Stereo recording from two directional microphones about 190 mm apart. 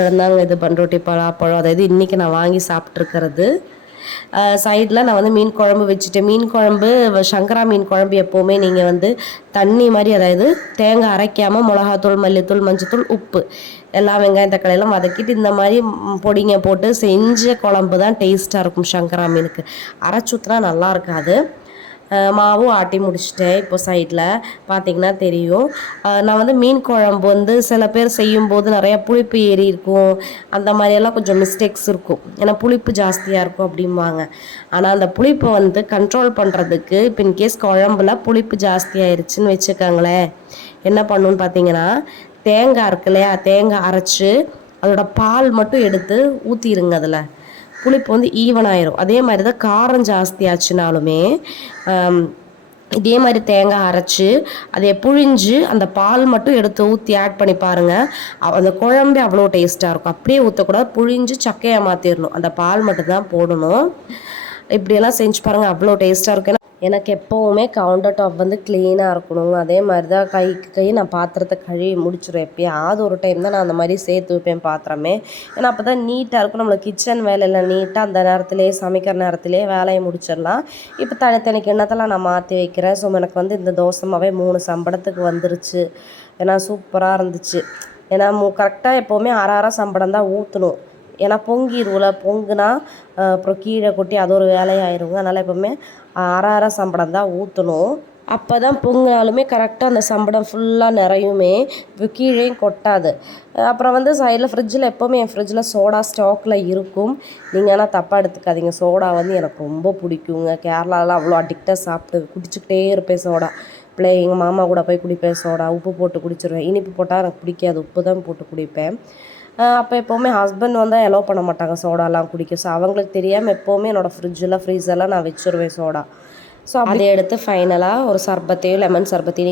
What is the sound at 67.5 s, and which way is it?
A woman's voice, 25° left (ahead or behind).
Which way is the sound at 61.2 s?
30° left (ahead or behind).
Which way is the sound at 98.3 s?
35° left (ahead or behind).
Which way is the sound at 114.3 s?
5° left (ahead or behind).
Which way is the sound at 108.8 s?
15° left (ahead or behind).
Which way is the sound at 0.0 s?
35° left (ahead or behind).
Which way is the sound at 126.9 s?
25° left (ahead or behind).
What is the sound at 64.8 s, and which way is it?
Speech, 40° left (ahead or behind).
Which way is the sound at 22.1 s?
30° left (ahead or behind).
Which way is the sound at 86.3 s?
10° left (ahead or behind).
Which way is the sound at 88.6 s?
15° left (ahead or behind).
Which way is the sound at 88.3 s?
Centre (ahead or behind).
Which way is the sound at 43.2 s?
40° left (ahead or behind).